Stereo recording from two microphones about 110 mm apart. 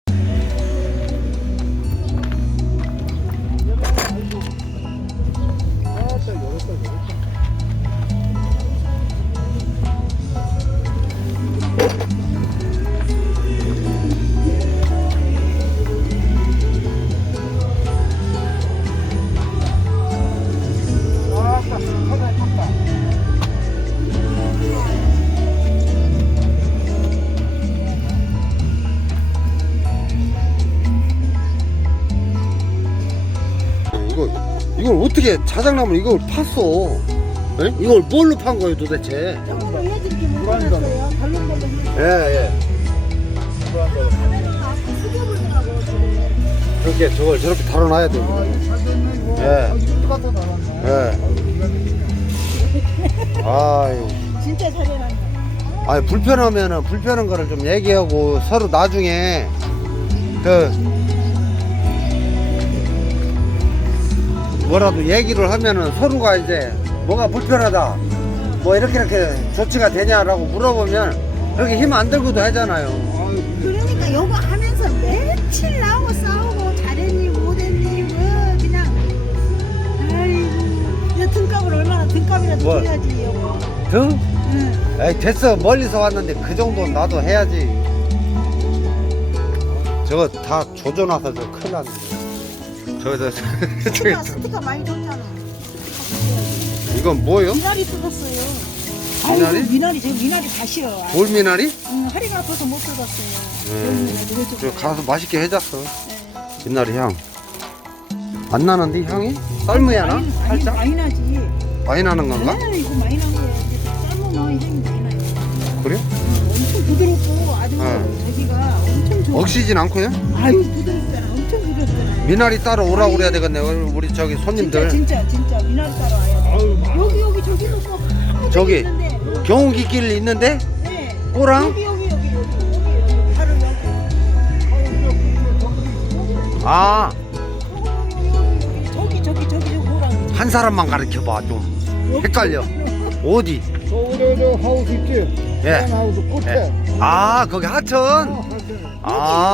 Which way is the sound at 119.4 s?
5° left (ahead or behind).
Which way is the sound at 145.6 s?
5° right (ahead or behind).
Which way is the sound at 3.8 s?
15° right (ahead or behind).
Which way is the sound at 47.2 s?
5° right (ahead or behind).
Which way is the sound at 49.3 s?
Centre (ahead or behind).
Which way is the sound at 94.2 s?
30° left (ahead or behind).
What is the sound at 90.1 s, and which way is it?
Speech, centre (ahead or behind).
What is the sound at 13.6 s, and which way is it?
Music, centre (ahead or behind).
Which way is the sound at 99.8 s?
90° left.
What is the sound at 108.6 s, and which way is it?
Speech, 20° left (ahead or behind).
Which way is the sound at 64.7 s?
15° right (ahead or behind).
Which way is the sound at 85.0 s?
10° right (ahead or behind).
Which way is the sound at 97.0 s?
Centre (ahead or behind).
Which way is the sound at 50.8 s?
Centre (ahead or behind).